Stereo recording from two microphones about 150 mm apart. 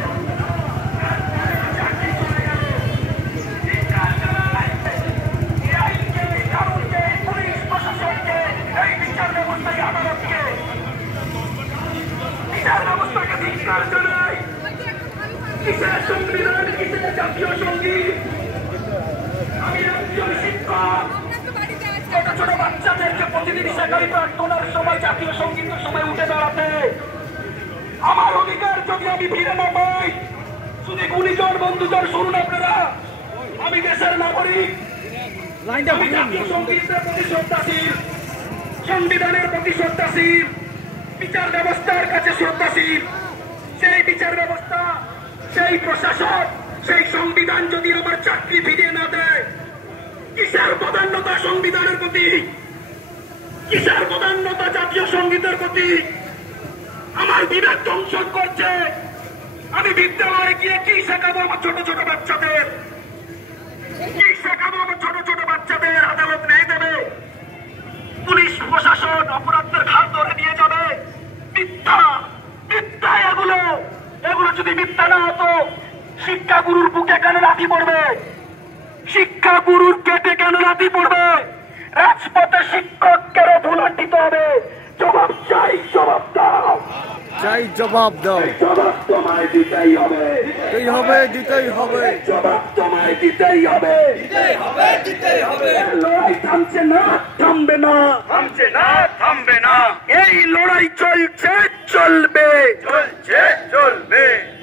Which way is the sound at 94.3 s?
40° right (ahead or behind).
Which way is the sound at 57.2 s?
15° right (ahead or behind).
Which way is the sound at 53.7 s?
10° right (ahead or behind).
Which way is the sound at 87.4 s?
15° right (ahead or behind).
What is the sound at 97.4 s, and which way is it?
A man's voice, 40° left (ahead or behind).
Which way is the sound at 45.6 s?
20° right (ahead or behind).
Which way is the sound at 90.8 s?
15° right (ahead or behind).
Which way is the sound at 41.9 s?
10° right (ahead or behind).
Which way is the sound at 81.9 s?
10° right (ahead or behind).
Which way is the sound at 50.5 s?
15° right (ahead or behind).